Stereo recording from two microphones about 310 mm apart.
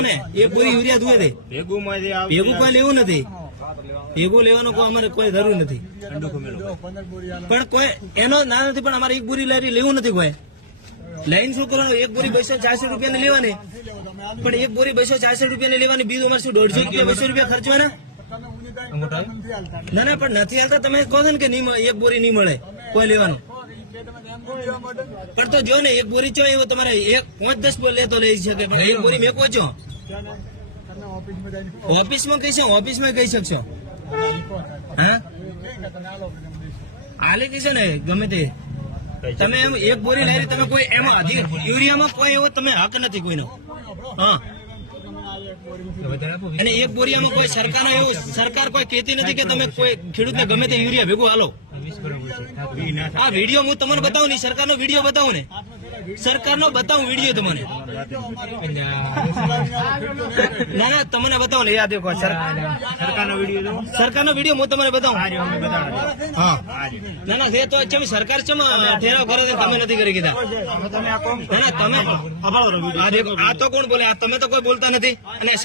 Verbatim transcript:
એક બોરી યુરિયા જોઈએ ભેગું ભેગું કોઈ લેવું નથી, ભેગું લેવાનું કોઈ અમારે કોઈ જરૂર નથી, પણ કોઈ એનો ના નથી, પણ અમારે એક બોરી લારી લેવું નથી. કોઈ લાઈન શું કરવાનું, એક બોરી બસો ચારસો રૂપિયા ને લેવાની, પણ એક બોરી બસો ચારસો રૂપિયા ને લેવાની, બીજું અમારે શું દોઢસો રૂપિયા બસો રૂપિયા ખર્ચવાના? ના ના, પણ નથી હાલતા. તમે કહો છો ને કે એક બોરી નહીં મળે કોઈ લેવાનું, પણ તો જો ને એક બોરી છો એવું તમારે એક પાંચ દસ લેતો લઈ શકે, પણ એક બોરી મેં પહોંચો ઓફિસમાં કહી શકો, ઓફિસમાં કહી શકશો. હા હાલે કહીશો ને ગમે તે તમે એમ એક બોરી લાવી, તમે કોઈ એમાં યુરિયામાં કોઈ એવો તમે હક નથી કોઈનો. હા અને એક બોરિયામાં કોઈ સરકાર એવું સરકાર કોઈ કહેતી નથી કે તમે કોઈ ખેડૂતને ગમે તે યુરિયા ભેગું હાલો. આ વિડીયો હું તમને બતાવું નહીં, સરકારનો વિડીયો બતાવું ને, સરકારનો બતાવું વિડીયો તમને. ના ના તમને બતાવો ને, યાદ દેખો સરકારનો વિડીયો, સરકારનો વિડીયો હું તમને બતાવું. હા ના ના એ તો ચમ સરકાર ચમ ઠેરાવ કરે છે, તમે નથી કરી કીધા. ના ના તમે આ તો કોણ બોલે? આ તમે તો કોઈ બોલતા નથી. અને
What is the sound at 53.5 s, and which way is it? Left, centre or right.
A man's voice, right.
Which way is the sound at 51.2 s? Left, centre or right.
Right.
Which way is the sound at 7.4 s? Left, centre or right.
Right.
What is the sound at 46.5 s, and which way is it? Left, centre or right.
A man's voice, right.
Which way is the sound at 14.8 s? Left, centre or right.
Right.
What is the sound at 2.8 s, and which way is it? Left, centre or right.
A man's voice, right.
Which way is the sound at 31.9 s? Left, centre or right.
Right.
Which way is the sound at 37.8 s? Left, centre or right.
Right.